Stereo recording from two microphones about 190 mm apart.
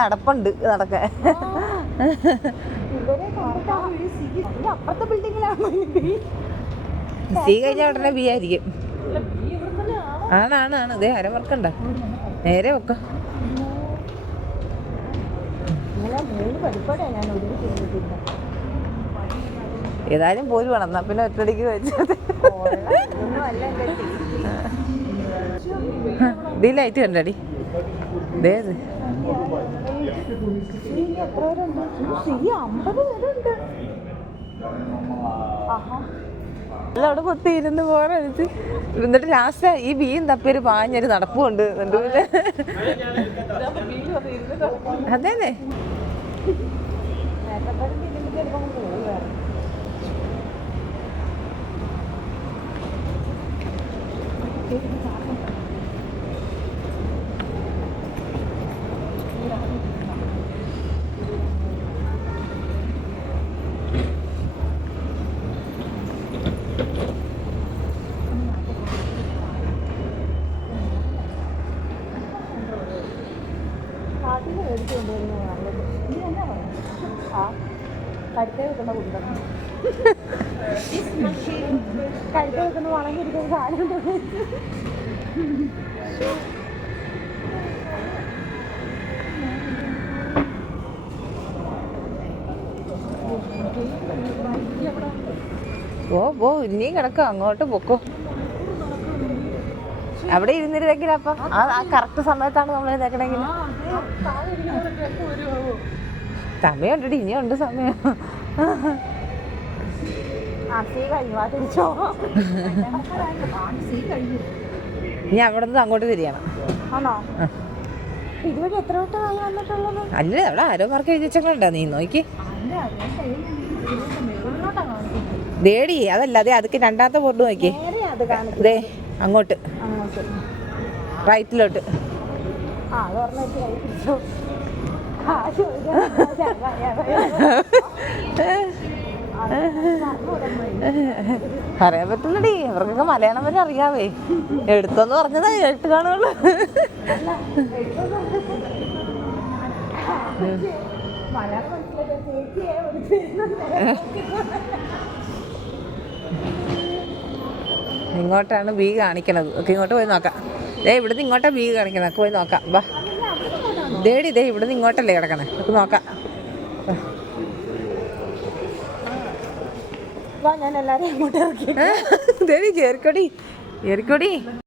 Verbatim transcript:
അടപ്പുണ്ട് നടക്കാൻ. അപ്പുറത്തെ ബിൽഡിങ്ങിലാണ് സി കഴിഞ്ഞ ഉടനെ ബി ആയിരിക്കും. ആണാണ് ആണ്. ഇതേ അരവർക്കണ്ട നേരെ വെക്ക. ഏതായാലും പോലും വേണം. എന്നാ പിന്നെ ഒറ്റടിക്ക് വെച്ചത് ഡി ലൈറ്റ് കണ്ടടി. ദേ അവിടെ കൊത്തിയിരുന്ന് പോകാനെടുത്ത് എന്നിട്ട് ലാസ്റ്റ് ഈ ബീയും തപ്പിയൊരു പാഞ്ഞൊരു നടപ്പുണ്ട്. അതേന്നെ കഴുത്തേ വെക്കുന്ന കുണ്ടണം കഴുത്തേ വെക്കുന്ന വളഞ്ഞിരിക്കുന്ന സാധനം ഓ പോ ഇനിയും കിടക്കാം. അങ്ങോട്ട് പൊക്കോ. അവിടെ ഇരുന്നിരുന്നെങ്കിൽ അപ്പം ആ കറക്റ്റ് സമയത്താണ് നമ്മൾ എഴുന്നേക്കണമെങ്കിൽ സമയമുണ്ട്. ഇനിയുണ്ട് സമയം. ഇനി അവിടെ നിന്ന് അങ്ങോട്ട് തിരിയണം. അല്ല അവിടെ ആരോ മാർക്ക് എഴുതി വെച്ചോണ്ടാ നീ നോക്കി ദേടി. അതല്ല അതെ അതൊക്കെ രണ്ടാമത്തെ ബോർഡ് നോക്കി. അതെ അങ്ങോട്ട് റൈറ്റിലോട്ട്. പറയാൻ പറ്റില്ലടി. അവർക്കൊക്കെ മലയാളം വരെ അറിയാവേ. എടുത്തോന്ന് പറഞ്ഞതാ കേട്ട് കാണുള്ളൂ. ഇങ്ങോട്ടാണ് ബി കാണിക്കണത്. ഒക്കെ ഇങ്ങോട്ട് പോയി നോക്കാം. ദേ ഇവിടുന്ന് ഇങ്ങോട്ടാ ബി കാണിക്കണത്. പോയി നോക്കാം. വാ ദേടി. ദേ ഇവിടുന്ന് ഇങ്ങോട്ടല്ലേ കിടക്കണേ. നമുക്ക് നോക്കാം. ദേവി കേറിക്കൊടി കേറിക്കൊടി.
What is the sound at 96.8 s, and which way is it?
A woman's voice, 50° right (ahead or behind).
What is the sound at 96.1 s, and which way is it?
A woman's voice, 35° right (ahead or behind).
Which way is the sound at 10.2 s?
45° right (ahead or behind).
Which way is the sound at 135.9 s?
40° right (ahead or behind).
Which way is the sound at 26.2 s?
60° right (ahead or behind).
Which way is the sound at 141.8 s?
35° right (ahead or behind).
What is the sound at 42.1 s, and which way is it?
A woman's voice, 60° right (ahead or behind).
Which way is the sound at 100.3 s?
45° right (ahead or behind).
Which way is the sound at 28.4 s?
90° right.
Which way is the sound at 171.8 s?
60° right (ahead or behind).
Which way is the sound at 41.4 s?
40° right (ahead or behind).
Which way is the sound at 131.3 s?
50° right (ahead or behind).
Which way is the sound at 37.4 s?
55° right (ahead or behind).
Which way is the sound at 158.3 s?
55° right (ahead or behind).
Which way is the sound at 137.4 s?
50° right (ahead or behind).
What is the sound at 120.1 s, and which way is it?
Speech, 55° right (ahead or behind).